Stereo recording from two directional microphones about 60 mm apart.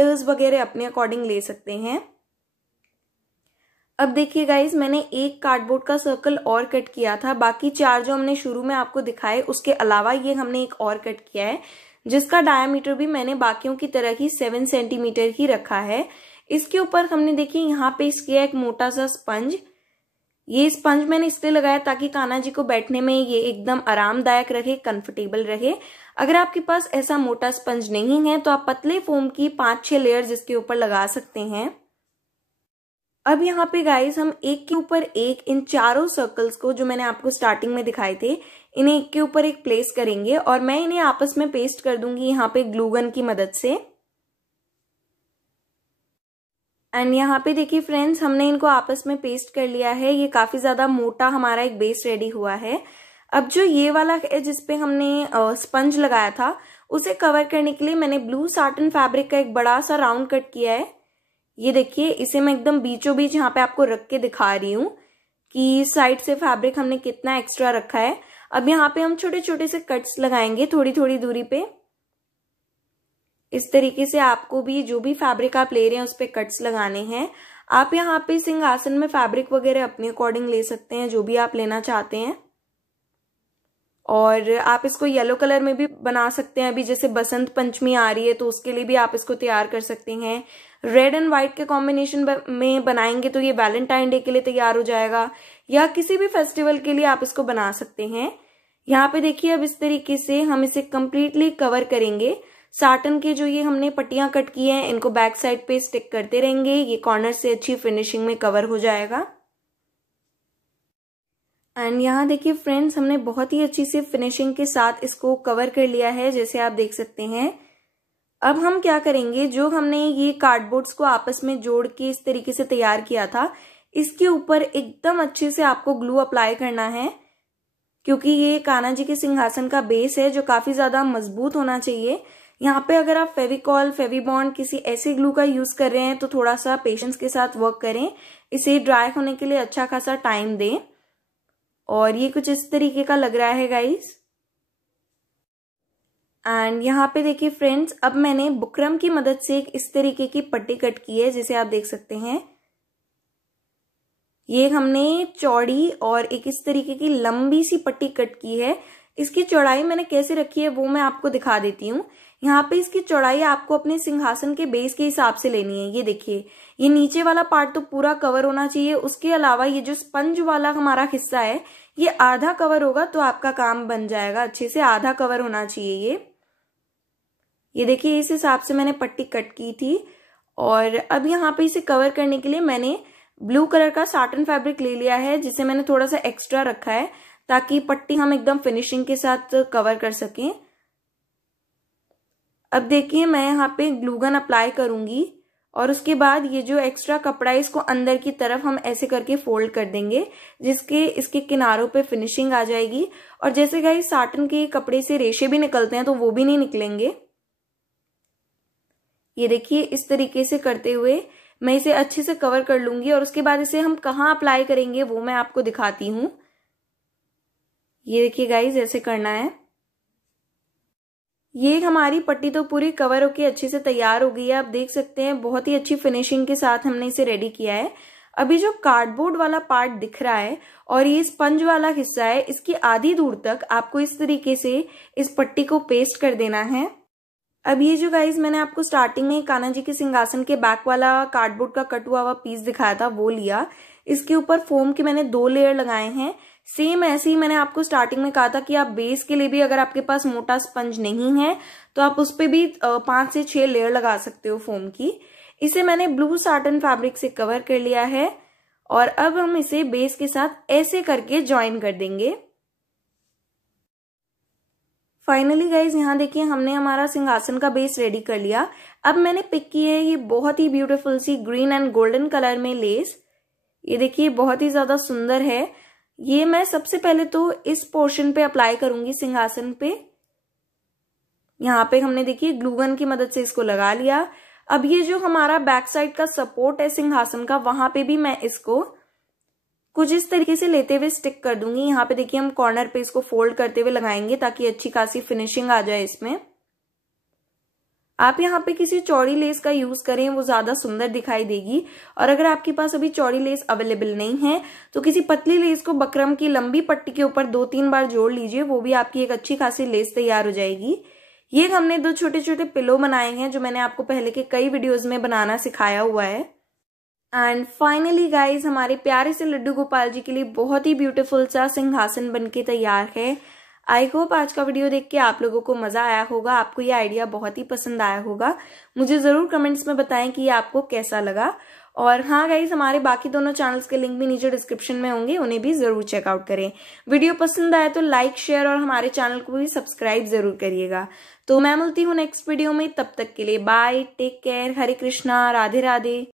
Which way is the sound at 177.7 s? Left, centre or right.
Right.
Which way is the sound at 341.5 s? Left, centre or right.
Centre.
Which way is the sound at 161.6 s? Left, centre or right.
Right.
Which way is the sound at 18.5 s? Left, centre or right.
Centre.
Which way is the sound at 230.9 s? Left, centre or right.
Right.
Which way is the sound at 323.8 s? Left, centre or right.
Right.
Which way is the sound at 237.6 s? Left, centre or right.
Right.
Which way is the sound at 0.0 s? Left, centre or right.
Right.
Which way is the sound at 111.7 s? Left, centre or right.
Right.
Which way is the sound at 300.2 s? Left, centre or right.
Right.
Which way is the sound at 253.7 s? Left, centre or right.
Right.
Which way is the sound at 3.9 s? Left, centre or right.
Right.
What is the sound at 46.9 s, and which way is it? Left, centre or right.
A woman's voice, right.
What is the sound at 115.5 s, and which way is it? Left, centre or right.
A woman's voice, right.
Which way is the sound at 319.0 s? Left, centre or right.
Right.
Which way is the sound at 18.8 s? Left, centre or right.
Right.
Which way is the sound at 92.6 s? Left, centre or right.
Right.